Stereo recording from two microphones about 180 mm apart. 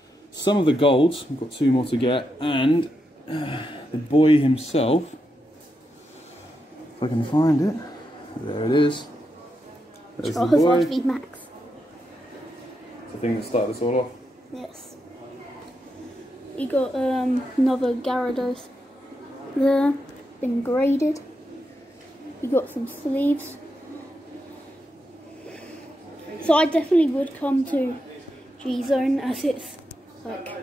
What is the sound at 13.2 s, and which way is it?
Speech, 40° left (ahead or behind).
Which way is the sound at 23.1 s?
10° left (ahead or behind).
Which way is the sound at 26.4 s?
5° left (ahead or behind).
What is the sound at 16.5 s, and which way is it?
Speech, 10° left (ahead or behind).